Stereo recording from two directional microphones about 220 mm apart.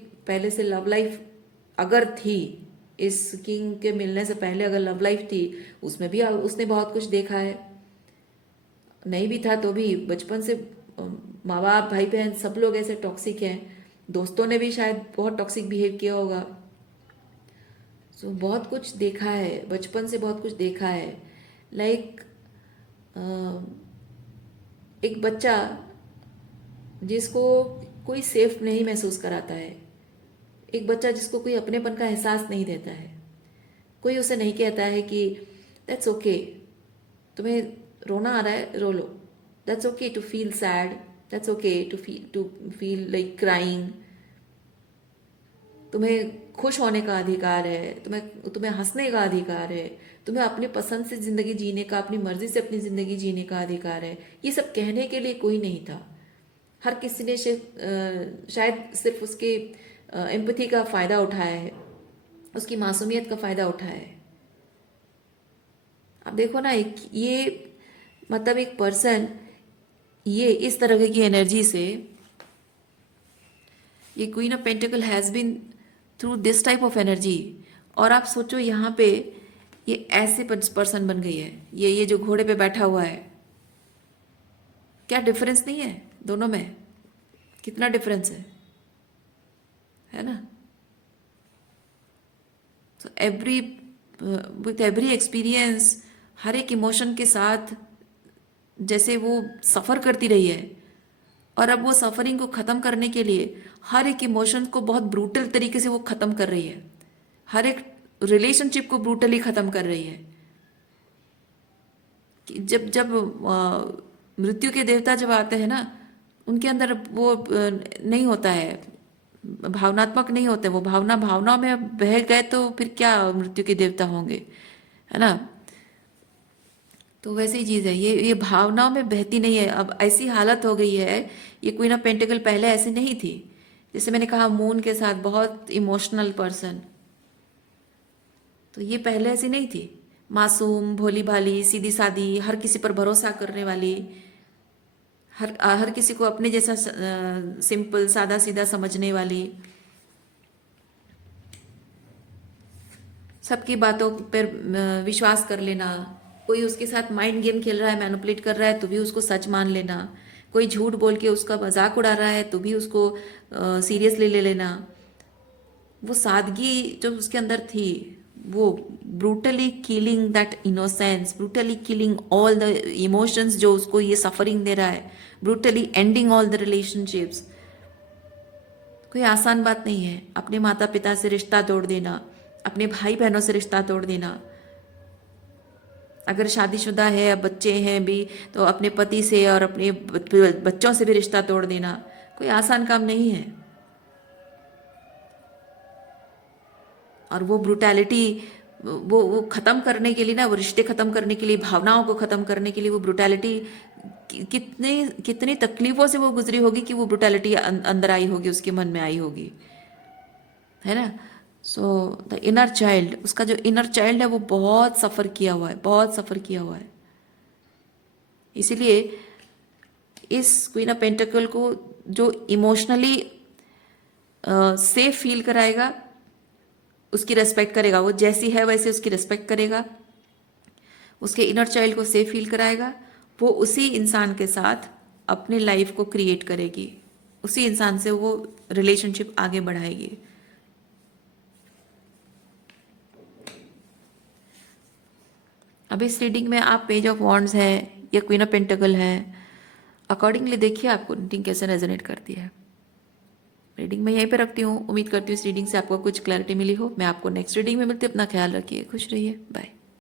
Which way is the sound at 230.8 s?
55° right (ahead or behind).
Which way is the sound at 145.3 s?
55° right (ahead or behind).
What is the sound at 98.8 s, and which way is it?
A woman's voice, 55° right (ahead or behind).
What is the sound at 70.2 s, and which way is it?
A woman's voice, 45° right (ahead or behind).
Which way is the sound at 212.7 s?
55° right (ahead or behind).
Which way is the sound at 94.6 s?
55° right (ahead or behind).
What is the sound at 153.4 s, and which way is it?
A woman's voice, 55° right (ahead or behind).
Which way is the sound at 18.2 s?
45° right (ahead or behind).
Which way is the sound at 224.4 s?
55° right (ahead or behind).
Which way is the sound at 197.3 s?
55° right (ahead or behind).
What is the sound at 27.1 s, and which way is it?
A woman's voice, 45° right (ahead or behind).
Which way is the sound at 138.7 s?
55° right (ahead or behind).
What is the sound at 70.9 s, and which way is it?
A woman's voice, 55° right (ahead or behind).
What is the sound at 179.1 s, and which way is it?
A woman's voice, 55° right (ahead or behind).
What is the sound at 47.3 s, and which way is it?
A woman's voice, 45° right (ahead or behind).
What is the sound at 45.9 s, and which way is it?
A woman's voice, 45° right (ahead or behind).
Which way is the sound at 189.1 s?
55° right (ahead or behind).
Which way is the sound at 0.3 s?
45° right (ahead or behind).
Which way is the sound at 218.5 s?
55° right (ahead or behind).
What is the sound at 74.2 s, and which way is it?
A woman's voice, 50° right (ahead or behind).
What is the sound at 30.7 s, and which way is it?
A woman's voice, 45° right (ahead or behind).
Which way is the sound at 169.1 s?
55° right (ahead or behind).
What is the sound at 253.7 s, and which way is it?
A woman's voice, 55° right (ahead or behind).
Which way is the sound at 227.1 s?
55° right (ahead or behind).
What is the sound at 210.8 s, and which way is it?
Speech, 55° right (ahead or behind).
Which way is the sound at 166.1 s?
55° right (ahead or behind).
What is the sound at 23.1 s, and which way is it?
A woman's voice, 45° right (ahead or behind).